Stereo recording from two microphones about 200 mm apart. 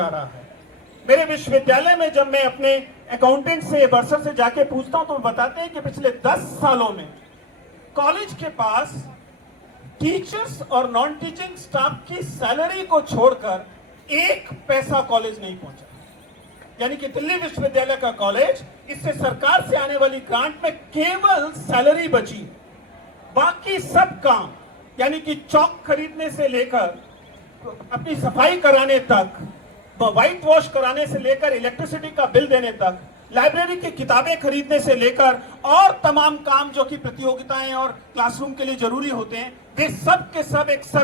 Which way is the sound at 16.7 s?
25° right (ahead or behind).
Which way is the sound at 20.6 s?
30° right (ahead or behind).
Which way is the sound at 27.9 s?
35° right (ahead or behind).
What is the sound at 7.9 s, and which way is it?
Speech, 25° right (ahead or behind).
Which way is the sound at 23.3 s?
35° right (ahead or behind).